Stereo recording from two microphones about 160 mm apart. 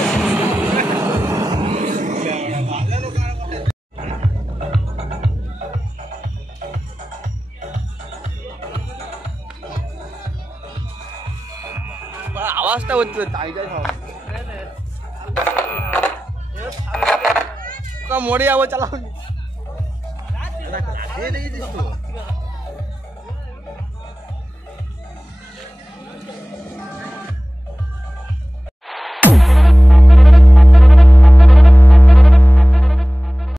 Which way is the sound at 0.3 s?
10° right (ahead or behind).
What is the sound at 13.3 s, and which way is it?
Speech, 30° right (ahead or behind).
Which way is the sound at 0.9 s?
15° right (ahead or behind).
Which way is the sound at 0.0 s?
Centre (ahead or behind).